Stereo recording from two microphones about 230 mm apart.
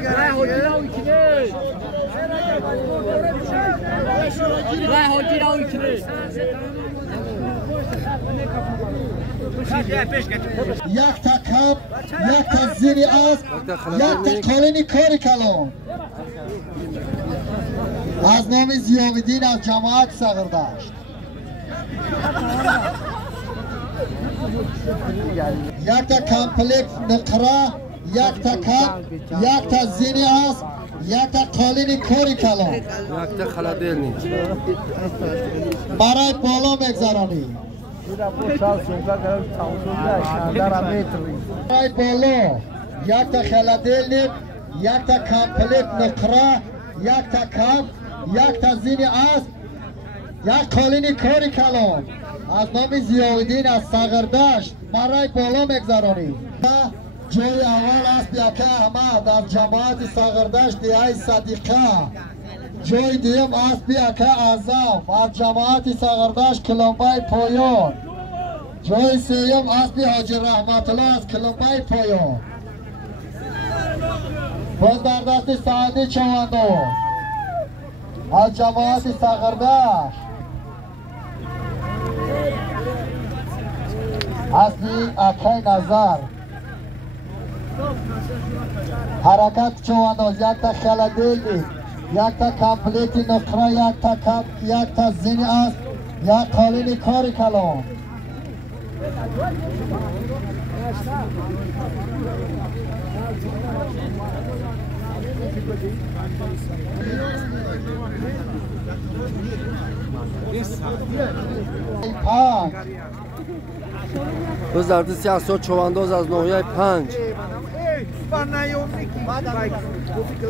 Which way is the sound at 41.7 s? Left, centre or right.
Right.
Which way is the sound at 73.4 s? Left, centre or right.
Right.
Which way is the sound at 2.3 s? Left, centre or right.
Right.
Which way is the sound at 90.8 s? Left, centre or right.
Centre.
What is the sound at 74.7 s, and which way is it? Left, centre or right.
Speech, right.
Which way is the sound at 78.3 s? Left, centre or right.
Centre.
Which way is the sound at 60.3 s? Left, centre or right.
Right.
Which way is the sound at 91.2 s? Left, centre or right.
Centre.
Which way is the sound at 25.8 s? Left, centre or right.
Right.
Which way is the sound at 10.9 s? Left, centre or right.
Right.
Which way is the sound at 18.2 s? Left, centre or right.
Right.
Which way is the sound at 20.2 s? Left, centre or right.
Right.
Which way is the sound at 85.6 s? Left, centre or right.
Centre.